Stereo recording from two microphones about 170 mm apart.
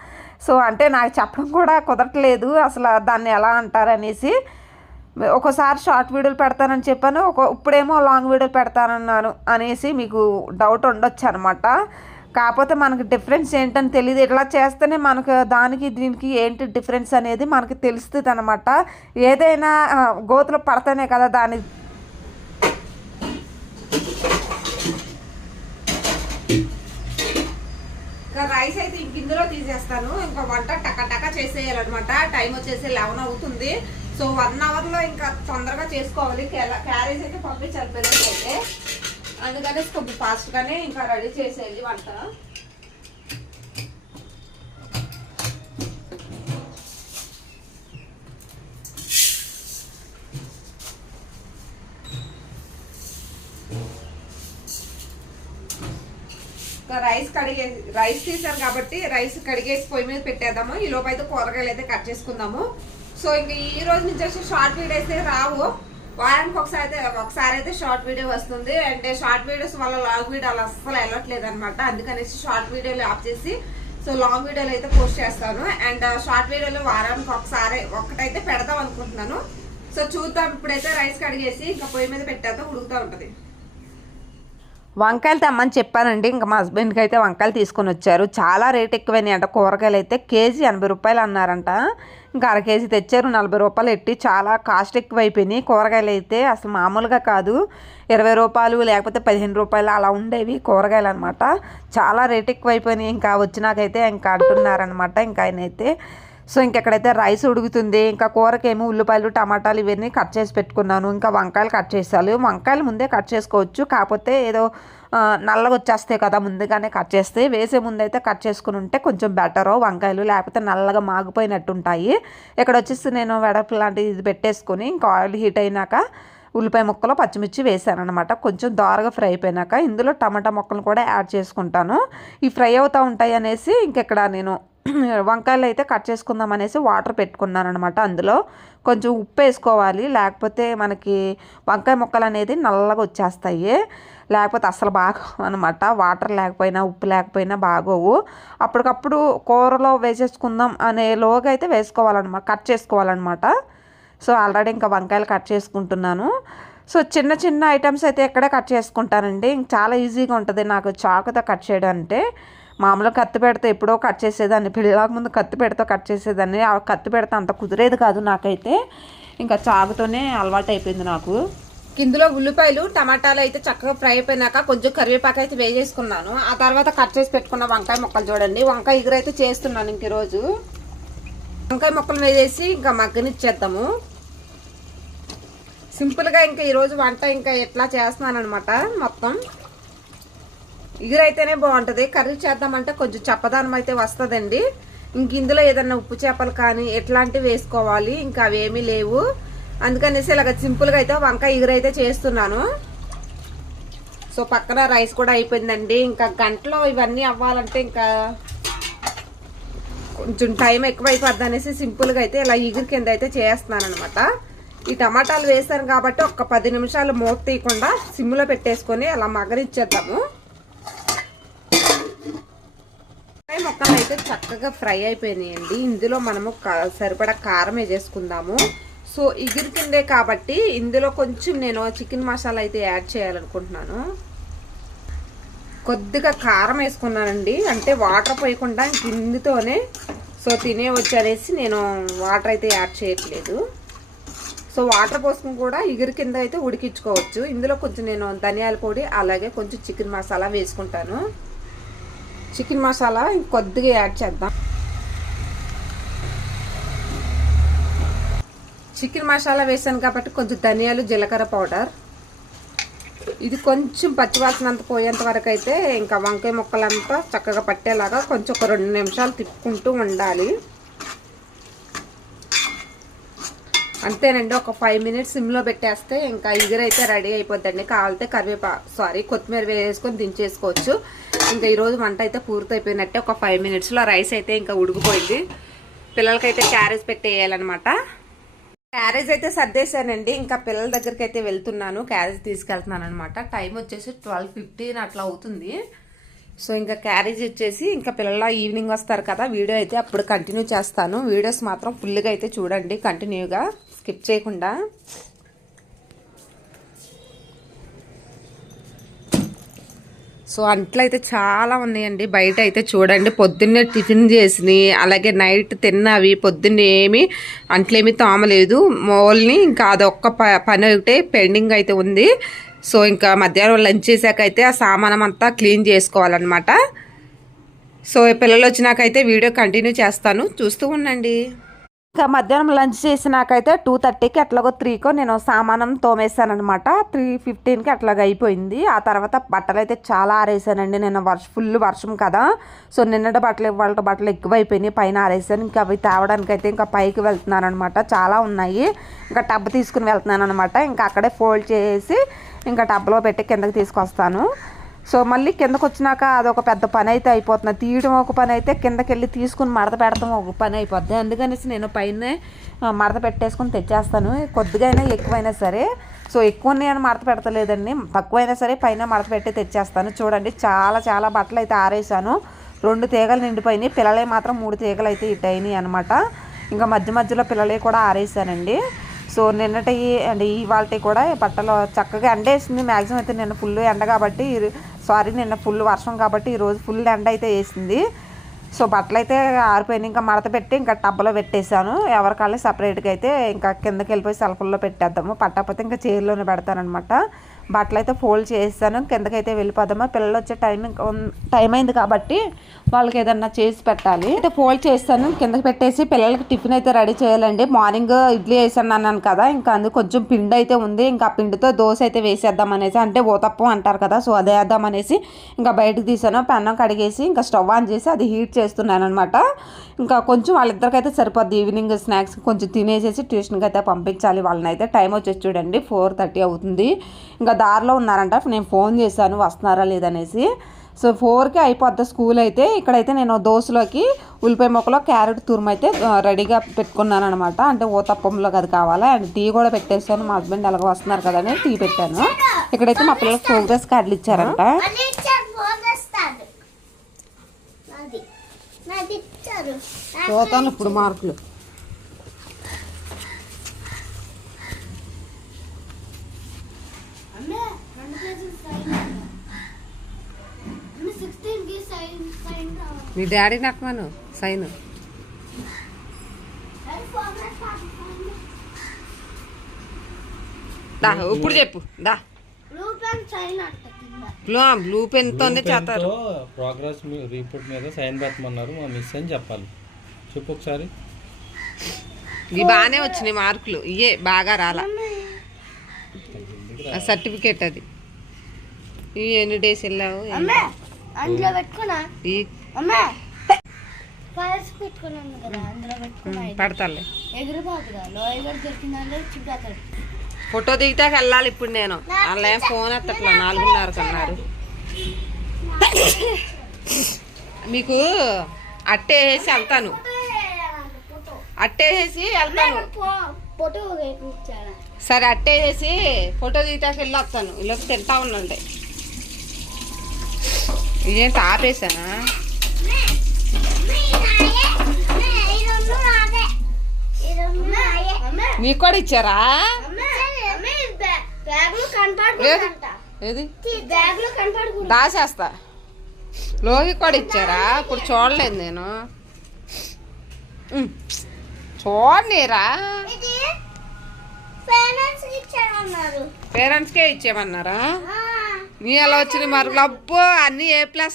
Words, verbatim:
So అంటే నాకు చెప్పడం కూడా కుదరట్లేదు అసలు దాన్ని ఎలా అంటారనేసి. ఒకసారి షార్ట్ వీడియోలు పెడతానని చెప్పాను, ఒక ఇప్పుడేమో లాంగ్ వీడియోలు పెడతానన్నాను అనేసి మీకు డౌట్ ఉండొచ్చు అనమాట. కాకపోతే మనకి డిఫరెన్స్ ఏంటని తెలియదు. ఇట్లా చేస్తేనే మనకు దానికి దీనికి ఏంటి డిఫరెన్స్ అనేది మనకి తెలుస్తుంది అనమాట. ఏదైనా గోతులు పడితేనే కదా దాని ఇంకా రైస్ అయితే ఇంక ఇందులో తీసేస్తాను. ఇంకా వంట టక టక చేసేయాలన్నమాట. టైం వచ్చేసి లెవెన్ అవుతుంది. సో వన్ అవర్లో ఇంకా తొందరగా చేసుకోవాలి. క్యారేజ్ అయితే పంపించాలి పిల్లలకి అయితే, అందుకని కొంచెం ఫాస్ట్గానే ఇంకా రెడీ చేసేయాలి వంట. రైస్ కడిగే రైస్ తీసాను కాబట్టి రైస్ కడిగేసి పొయ్యి మీద పెట్టేద్దాము. ఈ లోపు అయితే కూరగాయలు అయితే కట్ చేసుకుందాము. సో ఇంక ఈ రోజు నుంచి వచ్చి షార్ట్ వీడియోస్ అయితే రావు. వారానికి ఒకసారి అయితే ఒకసారి అయితే షార్ట్ వీడియో వస్తుంది. అంటే షార్ట్ వీడియోస్ వల్ల లాంగ్ వీడియోలు అస్సలు వెళ్ళట్లేదు అనమాట. అందుకనేసి షార్ట్ వీడియోలు ఆఫ్ చేసి సో లాంగ్ వీడియోలు అయితే పోస్ట్ చేస్తాను. అండ్ షార్ట్ వీడియోలు వారానికి ఒకసారి ఒకటైతే పెడదాం అనుకుంటున్నాను. సో చూద్దాం. ఇప్పుడైతే రైస్ కడిగేసి ఇంకా పొయ్యి మీద పెట్టేద్దాం, ఉడుకుతూ ఉంటుంది. వంకాయలు తెమ్మని చెప్పానండి. ఇంకా మా హస్బెండ్కి అయితే వంకాయలు తీసుకొని వచ్చారు. చాలా రేట్ ఎక్కువైనాయి అంట. కూరగాయలు అయితే కేజీ ఎనభై రూపాయలు అన్నారంట. ఇంకా అర కేజీ తెచ్చారు, నలభై రూపాయలు ఎట్టి. చాలా కాస్ట్ ఎక్కువైపోయినాయి కూరగాయలు అయితే. అసలు మామూలుగా కాదు, ఇరవై రూపాయలు లేకపోతే పదిహేను రూపాయలు అలా ఉండేవి కూరగాయలు అనమాట. చాలా రేట్ ఎక్కువైపోయినాయి. ఇంకా వచ్చినాకైతే ఇంకా అంటున్నారనమాట ఇంకా ఆయన అయితే. సో ఇంకెక్కడైతే రైస్ ఉడుకుతుంది. ఇంకా కూరకేమో ఉల్లిపాయలు టమాటాలు ఇవన్నీ కట్ చేసి పెట్టుకున్నాను. ఇంకా వంకాయలు కట్ చేసాను. వంకాయలు ముందే కట్ చేసుకోవచ్చు, కాకపోతే ఏదో నల్లగా వచ్చేస్తాయి కదా ముందుగానే కట్ చేస్తే. వేసే ముందైతే కట్ చేసుకుని ఉంటే కొంచెం బెటరు వంకాయలు, లేకపోతే నల్లగా మాగిపోయినట్టు ఉంటాయి. ఇక్కడ వచ్చేసి నేను వెడపు లాంటిది ఇది పెట్టేసుకొని ఇంకా ఆయిల్ హీట్ అయినాక ఉల్లిపాయ ముక్కలు పచ్చిమిర్చి వేసాను అనమాట. కొంచెం దోరగా ఫ్రై అయిపోయినాక ఇందులో టమాటా ముక్కలు కూడా యాడ్ చేసుకుంటాను. ఈ ఫ్రై అవుతూ ఉంటాయి అనేసి ఇంకెక్కడ నేను వంకాయలు అయితే కట్ చేసుకుందాం అనేసి వాటర్ పెట్టుకున్నాను అనమాట. అందులో కొంచెం ఉప్పు వేసుకోవాలి, లేకపోతే మనకి వంకాయ ముక్కలు అనేది నల్లగా వచ్చేస్తాయి. లేకపోతే అసలు బాగోవు అనమాట. వాటర్ లేకపోయినా ఉప్పు లేకపోయినా బాగోవు. అప్పటికప్పుడు కూరలో వేసేసుకుందాం అనే లోగా అయితే వేసుకోవాలన్నమాట, కట్ చేసుకోవాలన్నమాట. సో ఆల్రెడీ ఇంకా వంకాయలు కట్ చేసుకుంటున్నాను. సో చిన్న చిన్న ఐటమ్స్ అయితే ఎక్కడే కట్ చేసుకుంటానండి. చాలా ఈజీగా ఉంటుంది నాకు చాకుతో కట్ చేయడం అంటే. మామూలుగా కత్తి పెడితే ఎప్పుడో కట్ చేసేదాన్ని, పెళ్ళికి ముందు కత్తి పెడితే కట్ చేసేదాన్ని. ఆ కత్తి పెడితే అంత కుదిరేది కాదు నాకైతే. ఇంకా చాకుతోనే అలవాటు అయిపోయింది నాకు. ఇందులో ఉల్లిపాయలు టమాటాలు అయితే చక్కగా ఫ్రై అయిపోయినాక కొంచెం కరివేపాకు అయితే వేసేసుకున్నాను. ఆ తర్వాత కట్ చేసి పెట్టుకున్న వంకాయ ముక్కలు చూడండి. వంకాయ ఎగురు అయితే చేస్తున్నాను ఇంక ఈరోజు. వంకాయ ముక్కలు వేసేసి ఇంకా మగ్గనిచ్చేద్దాము. సింపుల్గా ఇంకా ఈరోజు వంట ఇంకా ఎట్లా చేస్తున్నాను అనమాట. మొత్తం ఎగురైతేనే బాగుంటుంది. కర్రీ చేద్దామంటే కొంచెం చప్పదనం అయితే వస్తుందండి. ఇంక ఇందులో ఏదన్నా ఉప్పు చేపలు కానీ ఎట్లాంటివి వేసుకోవాలి, ఇంకా అవేమీ లేవు. అందుకనేసి ఇలాగ సింపుల్గా అయితే వంకాయ ఎగురైతే చేస్తున్నాను. సో పక్కన రైస్ కూడా అయిపోయిందండి. ఇంకా గంటలో ఇవన్నీ అవ్వాలంటే ఇంకా కొంచెం టైం ఎక్కువ అయిపోద్ది అనేసి సింపుల్గా అయితే ఇలా ఎగురు కింద అయితే చేస్తున్నాను అనమాట. ఈ టమాటాలు వేసాను కాబట్టి ఒక పది నిమిషాలు మూత తీయకుండా సిమ్లో పెట్టేసుకొని అలా మగ్గనిచ్చేద్దాము. మొక్కలు అయితే చక్కగా ఫ్రై అయిపోయినాయండి. ఇందులో మనము సరిపడా కారం వేసేసుకుందాము. సో ఎగురు కిందే కాబట్టి ఇందులో కొంచెం నేను చికెన్ మసాలా అయితే యాడ్ చేయాలనుకుంటున్నాను. కొద్దిగా కారం వేసుకున్నానండి, అంటే వాటర్ పోయకుండా కిందితోనే సో తినేవచ్చు అనేసి నేను వాటర్ అయితే యాడ్ చేయట్లేదు. సో వాటర్ పోసుకుని కూడా ఎగురు కింద అయితే ఉడికించుకోవచ్చు. ఇందులో కొంచెం నేను ధనియాల పొడి అలాగే కొంచెం చికెన్ మసాలా వేసుకుంటాను. చికెన్ మసాలా కొద్దిగా యాడ్ చేద్దాం. చికెన్ మసాలా వేసాను కాబట్టి కొంచెం ధనియాలు జీలకర్ర పౌడర్, ఇది కొంచెం పచ్చివాసనంత పోయేంత వరకు అయితే ఇంకా వంకాయ ముక్కలంతా చక్కగా పట్టేలాగా కొంచెం ఒక రెండు నిమిషాలు తిప్పుకుంటూ ఉండాలి. అంతేనండి. ఒక ఫైవ్ మినిట్స్ సిమ్లో పెట్టేస్తే ఇంకా ఎగురైతే రెడీ అయిపోద్దండి. కావాలితే కరివేపా సారీ కొత్తిమీర వేసుకొని దించేసుకోవచ్చు. ఇంకా ఈరోజు వంట అయితే పూర్తి అయిపోయినట్టే. ఒక ఫైవ్ మినిట్స్లో రైస్ అయితే ఇంకా ఉడికిపోయింది. పిల్లలకైతే క్యారేజ్ పెట్టేయాలన్నమాట. క్యారేజ్ అయితే సర్దేశానండి. ఇంకా పిల్లల దగ్గరికి అయితే వెళ్తున్నాను, క్యారేజ్ తీసుకెళ్తున్నాను అనమాట. టైం వచ్చేసి ట్వెల్వ్ ఫిఫ్టీన్ అట్లా అవుతుంది. సో ఇంకా క్యారేజ్ వచ్చేసి ఇంకా పిల్లల ఈవినింగ్ వస్తారు కదా, వీడియో అయితే అప్పుడు కంటిన్యూ చేస్తాను. వీడియోస్ మాత్రం ఫుల్గా అయితే చూడండి, కంటిన్యూగా స్కిప్ చేయకుండా. సో అంట్లు అయితే చాలా ఉన్నాయండి బయట అయితే చూడండి. పొద్దున్నే టిఫిన్ చేసి అలాగే నైట్ తిన్నవి పొద్దున్నే ఏమి అంట్లేమి తోమలేదు. మోల్ని ఇంకా అదొక్క పని ఒకటే పెండింగ్ అయితే ఉంది. సో ఇంకా మధ్యాహ్నం లంచ్ చేశాక అయితే ఆ సామానం అంతా క్లీన్ చేసుకోవాలన్నమాట. సో పిల్లలు వచ్చినాకైతే వీడియో కంటిన్యూ చేస్తాను, చూస్తూ ఉండండి. ఇంకా మధ్యాహ్నం లంచ్ చేసినాకైతే టూ థర్టీకి అట్లాగో త్రీకో నేను సామానం తోమేసాను అనమాట. త్రీ ఫిఫ్టీన్కి అట్లాగ అయిపోయింది. ఆ తర్వాత బట్టలు అయితే చాలా ఆరేసానండి. నేను వర్షం ఫుల్ వర్షం కదా, సో నిన్నటి బట్టలు ఇవాళ బట్టలు ఎక్కువ అయిపోయినాయి, పైన ఆరేసాను. ఇంకా అవి తేవడానికైతే ఇంకా పైకి వెళ్తున్నాను అనమాట. చాలా ఉన్నాయి, ఇంకా టబ్ తీసుకుని వెళ్తున్నాను అనమాట. ఇంకా అక్కడే ఫోల్డ్ చేసి ఇంకా టబ్లో పెట్టి కిందకి తీసుకొస్తాను. సో మళ్ళీ కిందకు వచ్చినాక అదొక పెద్ద పని అయితే అయిపోతుంది. తీయడం ఒక పని అయితే, కిందకి వెళ్ళి తీసుకుని మడత పెడతాం ఒక పని అయిపోద్ది. అందుకనేసి నేను పైన మడత పెట్టేసుకుని తెచ్చేస్తాను, కొద్దిగా అయినా ఎక్కువైనా సరే. సో ఎక్కువ నేను మడత పెడతలేదండి, తక్కువైనా సరే పైన మడత పెట్టి తెచ్చేస్తాను. చూడండి చాలా చాలా బట్టలు అయితే ఆరేసాను. రెండు తీగలు నిండిపోయినాయి, పిల్లలే మాత్రం మూడు తీగలు అయితే ఇటు అయినాయి అనమాట. ఇంకా మధ్య మధ్యలో పిల్లలే కూడా ఆరేసానండి. సో నిన్నటి అండ్ ఇవాళ కూడా బట్టలు చక్కగా ఎండేసింది. మ్యాక్సిమం అయితే నిన్న ఫుల్ ఎండ కాబట్టి, సారీ నిన్న ఫుల్ వర్షం కాబట్టి ఈరోజు ఫుల్ ఎండ అయితే వేసింది. సో బట్టలు అయితే ఆరిపోయినాయి. ఇంకా మడత పెట్టి ఇంకా టబ్లో పెట్టేశాను. ఎవరికాళ్ళే సపరేట్గా అయితే ఇంకా కిందకి వెళ్ళిపోయి సెల్ఫ్లో పెట్టేద్దాము. పట్టకపోతే ఇంకా చైర్లోనే పెడతానమాట. బట్టలు అయితే ఫోల్డ్ చేసాను, కిందకైతే వెళ్ళిపోదాము. పిల్లలు వచ్చే టైం టైం అయింది కాబట్టి వాళ్ళకి ఏదన్నా చేసి పెట్టాలి. అయితే ఫోల్డ్ చేస్తాను, కిందకి పెట్టేసి పిల్లలకి టిఫిన్ అయితే రెడీ చేయాలండి. మార్నింగ్ ఇడ్లీ వేసాను అన్నాను కదా, ఇంకా అందుకు కొంచెం పిండి అయితే ఉంది. ఇంకా ఆ పిండితో దోశ అయితే వేసేద్దాం అనేసి, అంటే ఊతప్పం అంటారు కదా, సో అదే వేద్దాం అనేసి ఇంకా బయటకు తీసాను. పెన్నం కడిగేసి ఇంకా స్టవ్ ఆన్ చేసి అది హీట్ చేస్తున్నాను అనమాట. ఇంకా కొంచెం వాళ్ళిద్దరికైతే సరిపోద్ది. ఈవినింగ్ స్నాక్స్ కొంచెం తినేసేసి ట్యూషన్కి అయితే పంపించాలి వాళ్ళని. అయితే టైం వచ్చేసి చూడండి ఫోర్ థర్టీ అవుతుంది. ఇంకా దారిలో ఉన్నారంట, నేను ఫోన్ చేశాను వస్తున్నారా లేదనేసి. సో ఫోర్కి అయిపోద్ది స్కూల్ అయితే. ఇక్కడైతే నేను దోశలోకి ఉల్లిపాయ మొక్కలో క్యారెట్ తురుము అయితే రెడీగా పెట్టుకున్నాను అనమాట. అంటే ఊతప్పంలో అది కావాలా. అండ్ టీ కూడా పెట్టేస్తాను, మా హస్బెండ్ అలాగ వస్తున్నారు కదా అని టీ పెట్టాను. ఇక్కడైతే మా పిల్లలకు ప్రోగ్రెస్ కార్డులు ఇచ్చారంట. పోతాను ఇప్పుడు మార్కులు. మీ డాడీ నక్కమను సైన్. ఇప్పుడు చెప్పు దా. బ్లూ పెన్ తోనే చేస్తారు. ప్రోగ్రెస్ రిపోర్ట్ మీద సైన్ పెట్టమన్నారు మా మిస్ అని చెప్పాలి. చెప్పు ఒకసారి. ఇవి బాగానే వచ్చినాయి మార్కులు, ఇవే బాగా రాలా సర్టిఫికేట్. అది ఇవి ఎన్ని డేస్ వెళ్ళావు అందులో పెట్టుకున్నా పడతాలే. ఫోటో దిగితే వెళ్ళాలి ఇప్పుడు నేను. అలా ఏం ఫోన్ ఎత్తట్లా, నాలుగున్నర కన్నారు. మీకు అట్టే వేసి వెళ్తాను, అట్టే వేసి వెళ్తాను. సరే అట్టే వేసి ఫోటో దిగితే వెళ్ళి వస్తాను. ఇలా తింటా ఉండండి. ఇదేంటి ఆపేసానా? నీకు కూడా ఇచ్చారా? ఏది దాచేస్తా. లోకి కూడా ఇచ్చారా? ఇప్పుడు చూడలేదు నేను. చూడలేరా? పేరెంట్స్కే ఇచ్చేయమన్నారా? నీ ఎలా వచ్చినాయి మార్కులు? అబ్బో అన్నీ ఏ ప్లస్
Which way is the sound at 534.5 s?
30° left (ahead or behind).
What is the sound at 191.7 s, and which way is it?
A woman's voice, 20° right (ahead or behind).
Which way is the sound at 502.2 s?
30° left (ahead or behind).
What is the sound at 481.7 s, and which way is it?
Frog, 20° left (ahead or behind).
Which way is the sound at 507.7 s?
50° left (ahead or behind).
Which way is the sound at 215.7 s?
15° right (ahead or behind).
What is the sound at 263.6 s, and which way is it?
Speech, 20° right (ahead or behind).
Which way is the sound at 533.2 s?
35° left (ahead or behind).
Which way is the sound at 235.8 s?
20° right (ahead or behind).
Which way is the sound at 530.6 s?
65° left (ahead or behind).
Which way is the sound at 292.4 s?
20° left (ahead or behind).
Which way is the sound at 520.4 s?
25° left (ahead or behind).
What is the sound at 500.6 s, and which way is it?
A woman's voice, 25° left (ahead or behind).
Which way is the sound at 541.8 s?
20° left (ahead or behind).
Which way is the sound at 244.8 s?
15° right (ahead or behind).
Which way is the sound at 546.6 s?
10° left (ahead or behind).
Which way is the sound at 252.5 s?
20° right (ahead or behind).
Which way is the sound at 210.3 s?
15° right (ahead or behind).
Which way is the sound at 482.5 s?
20° left (ahead or behind).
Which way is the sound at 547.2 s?
30° left (ahead or behind).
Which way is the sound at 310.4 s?
20° left (ahead or behind).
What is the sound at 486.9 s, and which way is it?
Speech, 25° left (ahead or behind).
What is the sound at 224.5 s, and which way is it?
Speech, 20° right (ahead or behind).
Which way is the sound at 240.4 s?
15° right (ahead or behind).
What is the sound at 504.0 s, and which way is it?
A woman's voice, 20° left (ahead or behind).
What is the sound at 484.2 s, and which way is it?
Speech, 20° left (ahead or behind).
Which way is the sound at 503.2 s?
35° left (ahead or behind).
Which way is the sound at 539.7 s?
20° left (ahead or behind).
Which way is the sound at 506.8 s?
50° left (ahead or behind).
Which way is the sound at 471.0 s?
30° left (ahead or behind).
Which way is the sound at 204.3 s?
25° right (ahead or behind).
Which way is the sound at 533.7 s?
55° left (ahead or behind).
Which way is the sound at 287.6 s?
10° left (ahead or behind).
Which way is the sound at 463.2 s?
10° left (ahead or behind).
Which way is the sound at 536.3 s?
20° left (ahead or behind).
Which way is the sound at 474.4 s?
45° left (ahead or behind).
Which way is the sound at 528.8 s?
35° left (ahead or behind).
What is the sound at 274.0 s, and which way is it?
Speech, 15° right (ahead or behind).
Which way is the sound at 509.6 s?
30° left (ahead or behind).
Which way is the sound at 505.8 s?
30° left (ahead or behind).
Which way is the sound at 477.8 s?
75° left (ahead or behind).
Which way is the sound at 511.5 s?
15° left (ahead or behind).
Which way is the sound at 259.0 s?
15° right (ahead or behind).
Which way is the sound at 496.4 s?
10° left (ahead or behind).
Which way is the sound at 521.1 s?
20° left (ahead or behind).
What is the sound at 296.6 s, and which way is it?
A woman's voice, 15° left (ahead or behind).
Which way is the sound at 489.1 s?
30° left (ahead or behind).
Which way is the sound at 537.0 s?
25° left (ahead or behind).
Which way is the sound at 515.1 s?
20° left (ahead or behind).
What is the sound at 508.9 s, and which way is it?
A woman's voice, 15° left (ahead or behind).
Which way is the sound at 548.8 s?
25° left (ahead or behind).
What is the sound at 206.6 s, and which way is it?
A woman's voice, 35° right (ahead or behind).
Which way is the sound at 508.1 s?
30° left (ahead or behind).